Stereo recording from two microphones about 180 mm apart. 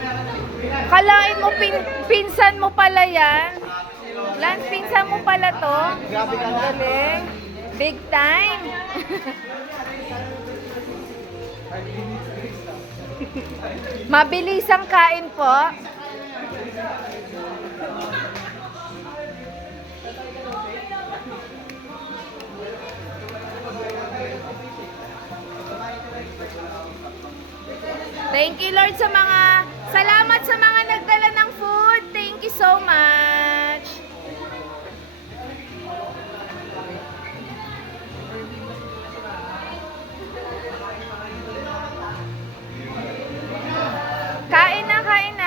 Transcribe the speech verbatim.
Kalain mo, pin pinsan mo pala yan. Lance, pinsan mo pala to. Grabe ka na. Big time. Mabilis ang kain po. Thank you, Lord, sa mga, salamat sa mga nagdala ng food. Thank you so much. Kain na, kain na.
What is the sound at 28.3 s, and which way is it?
Music, 30° right (ahead or behind).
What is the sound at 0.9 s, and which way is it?
A woman's voice, centre (ahead or behind).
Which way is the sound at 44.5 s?
5° right (ahead or behind).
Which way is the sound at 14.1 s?
Centre (ahead or behind).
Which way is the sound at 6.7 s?
10° right (ahead or behind).